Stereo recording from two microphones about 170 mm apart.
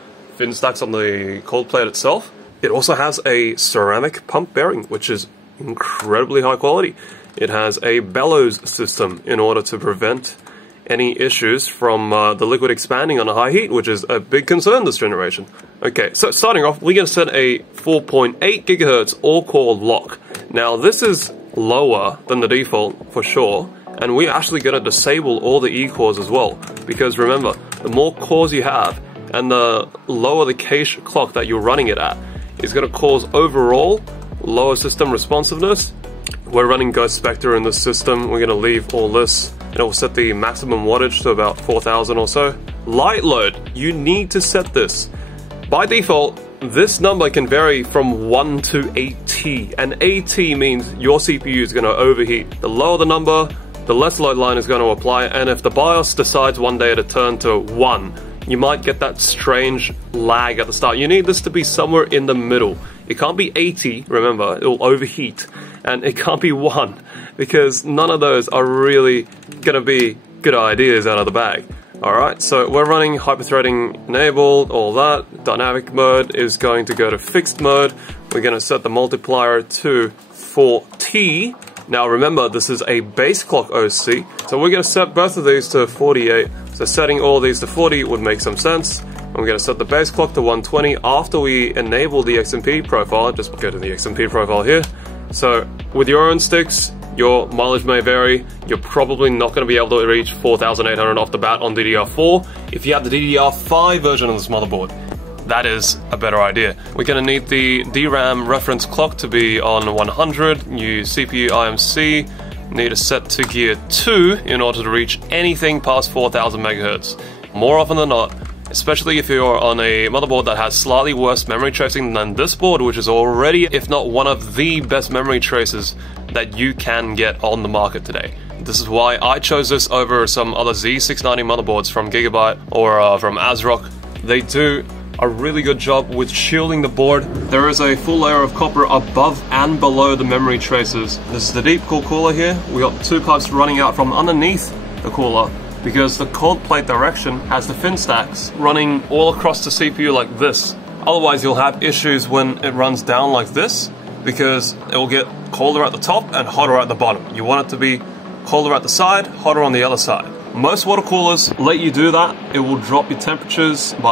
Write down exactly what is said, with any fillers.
fin stacks on the cold plate itself. It also has a ceramic pump bearing, which is incredibly high quality. It has a bellows system in order to prevent any issues from uh, the liquid expanding under high heat, which is a big concern this generation. Okay, so starting off, we're going to set a four point eight gigahertz all-core lock. Now, this is lower than the default for sure, and we're actually going to disable all the E-cores as well, because remember, the more cores you have, and the lower the cache clock that you're running it at, is going to cause overall lower system responsiveness. We're running Ghost Spectre in this system. We're going to leave all this, and it will set the maximum wattage to about four thousand or so. Light load, you need to set this. By default, this number can vary from one to eighty, and eighty means your C P U is going to overheat. The lower the number, the less load line is going to apply, and if the BIOS decides one day to turn to one, you might get that strange lag at the start. You need this to be somewhere in the middle. It can't be eighty, remember, it will overheat, and it can't be one, because none of those are really going to be good ideas out of the bag. Alright, so we're running hyperthreading enabled, all that. Dynamic mode is going to go to fixed mode. We're going to set the multiplier to four T. Now remember, this is a base clock O C, so we're going to set both of these to forty-eight. So setting all these to forty would make some sense. I'm going to set the base clock to one twenty after we enable the X M P profile. Just go to the X M P profile here. So with your own sticks, your mileage may vary. You're probably not going to be able to reach four thousand eight hundred off the bat on D D R four. If you have the D D R five version of this motherboard, that is a better idea. We're going to need the D RAM reference clock to be on one hundred. New C P U I M C. Need to set to gear two in order to reach anything past four thousand megahertz. More often than not, especially if you're on a motherboard that has slightly worse memory tracing than this board, which is already, if not one of the best memory traces that you can get on the market today. This is why I chose this over some other Z six ninety motherboards from Gigabyte or uh, from ASRock. They do a really good job with shielding the board. There is a full layer of copper above and below the memory traces. This is the deep cool cooler here. We got two pipes running out from underneath the cooler, because the cold plate direction has the fin stacks running all across the C P U like this. Otherwise you'll have issues when it runs down like this, because it will get colder at the top and hotter at the bottom. You want it to be colder at the side, hotter on the other side. Most water coolers let you do that. It will drop your temperatures by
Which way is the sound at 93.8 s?
10° left (ahead or behind).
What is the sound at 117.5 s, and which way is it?
Speech, 5° left (ahead or behind).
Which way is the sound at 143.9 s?
15° left (ahead or behind).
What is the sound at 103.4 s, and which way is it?
Speech, 35° right (ahead or behind).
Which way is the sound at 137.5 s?
5° left (ahead or behind).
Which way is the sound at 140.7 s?
5° left (ahead or behind).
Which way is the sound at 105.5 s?
Centre (ahead or behind).